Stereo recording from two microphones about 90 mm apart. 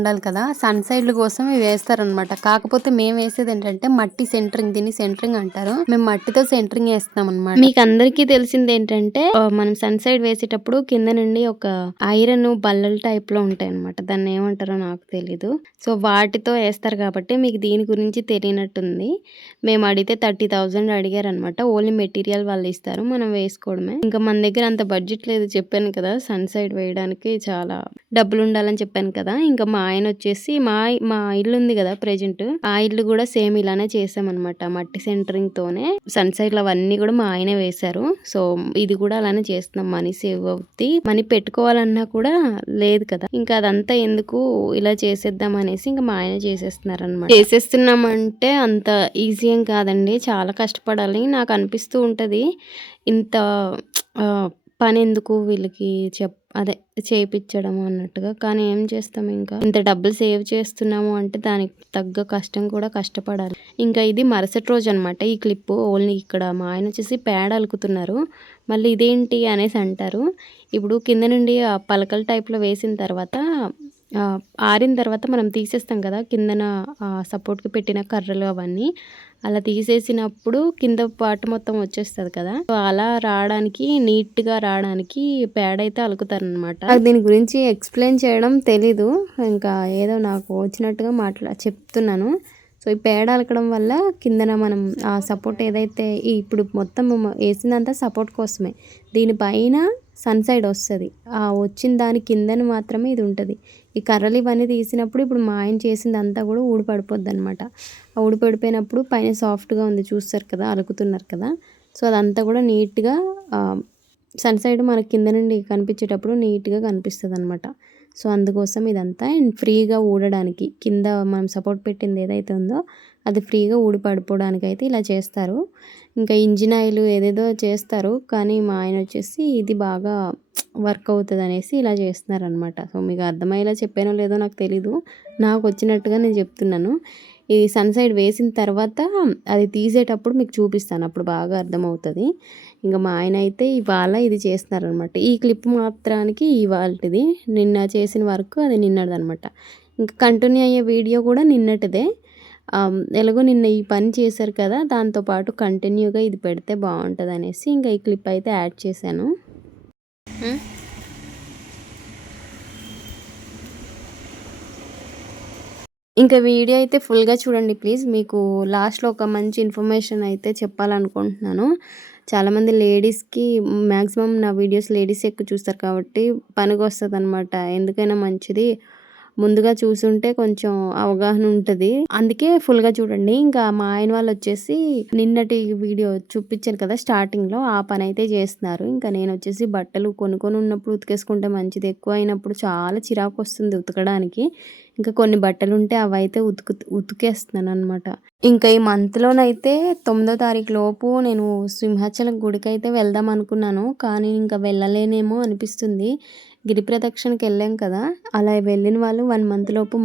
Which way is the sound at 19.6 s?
45° right (ahead or behind).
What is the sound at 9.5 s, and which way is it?
Speech, 30° right (ahead or behind).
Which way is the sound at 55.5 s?
65° right (ahead or behind).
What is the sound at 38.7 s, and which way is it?
Speech, 60° right (ahead or behind).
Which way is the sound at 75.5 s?
55° right (ahead or behind).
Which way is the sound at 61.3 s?
60° right (ahead or behind).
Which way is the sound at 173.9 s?
40° right (ahead or behind).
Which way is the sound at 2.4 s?
60° right (ahead or behind).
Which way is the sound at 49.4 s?
50° right (ahead or behind).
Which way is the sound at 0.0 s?
45° right (ahead or behind).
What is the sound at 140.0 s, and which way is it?
A woman's voice, 50° right (ahead or behind).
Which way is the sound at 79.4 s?
60° right (ahead or behind).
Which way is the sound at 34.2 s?
25° right (ahead or behind).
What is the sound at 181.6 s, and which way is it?
A woman's voice, 40° right (ahead or behind).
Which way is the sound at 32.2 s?
25° right (ahead or behind).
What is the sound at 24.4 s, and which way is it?
Speech, 45° right (ahead or behind).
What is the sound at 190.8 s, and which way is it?
Speech, 35° right (ahead or behind).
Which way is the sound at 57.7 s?
40° right (ahead or behind).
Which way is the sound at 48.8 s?
60° right (ahead or behind).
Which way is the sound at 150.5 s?
50° right (ahead or behind).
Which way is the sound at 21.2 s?
35° right (ahead or behind).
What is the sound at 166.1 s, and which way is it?
A woman's voice, 50° right (ahead or behind).